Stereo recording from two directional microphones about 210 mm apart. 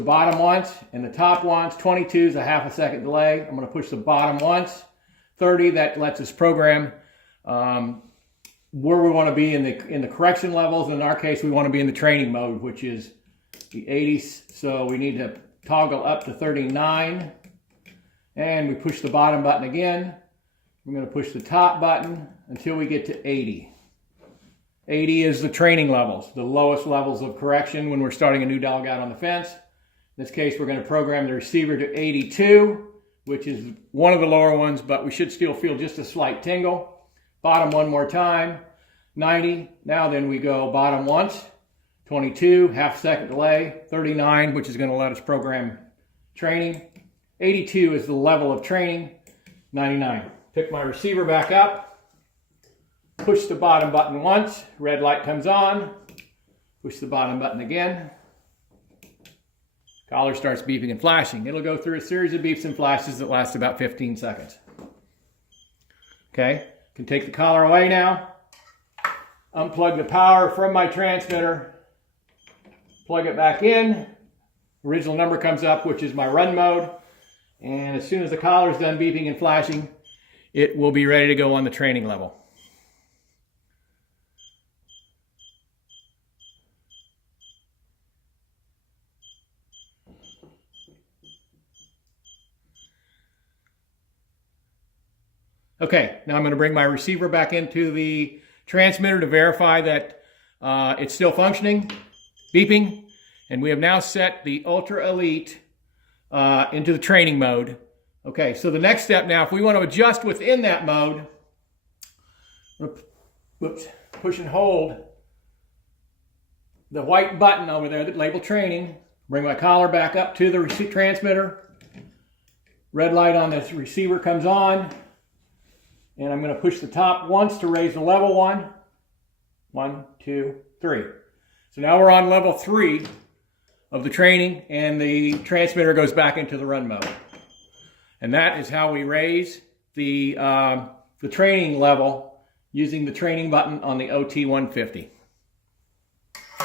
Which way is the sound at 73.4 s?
30° left (ahead or behind).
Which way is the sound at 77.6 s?
40° left (ahead or behind).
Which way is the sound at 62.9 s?
50° left (ahead or behind).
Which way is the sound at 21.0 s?
45° left (ahead or behind).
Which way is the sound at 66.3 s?
60° left (ahead or behind).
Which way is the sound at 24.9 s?
45° left (ahead or behind).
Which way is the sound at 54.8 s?
40° left (ahead or behind).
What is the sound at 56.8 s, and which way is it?
Speech, 45° left (ahead or behind).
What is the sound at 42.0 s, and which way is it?
Speech, 45° left (ahead or behind).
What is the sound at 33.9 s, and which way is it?
Speech, 50° left (ahead or behind).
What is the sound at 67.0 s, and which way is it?
Speech, 50° left (ahead or behind).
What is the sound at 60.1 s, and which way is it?
Speech, 45° left (ahead or behind).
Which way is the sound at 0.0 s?
45° left (ahead or behind).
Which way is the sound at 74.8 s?
45° left (ahead or behind).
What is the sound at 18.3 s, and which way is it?
Speech, 45° left (ahead or behind).